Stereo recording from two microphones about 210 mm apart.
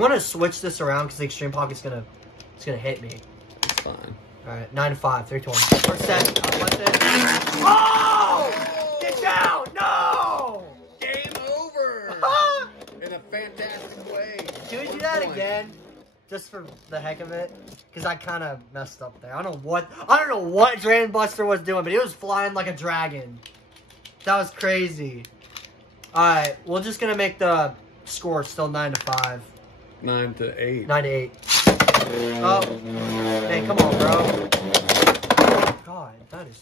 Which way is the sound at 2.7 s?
5° left (ahead or behind).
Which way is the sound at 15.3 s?
10° left (ahead or behind).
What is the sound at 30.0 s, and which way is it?
Speech, 45° left (ahead or behind).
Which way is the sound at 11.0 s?
45° left (ahead or behind).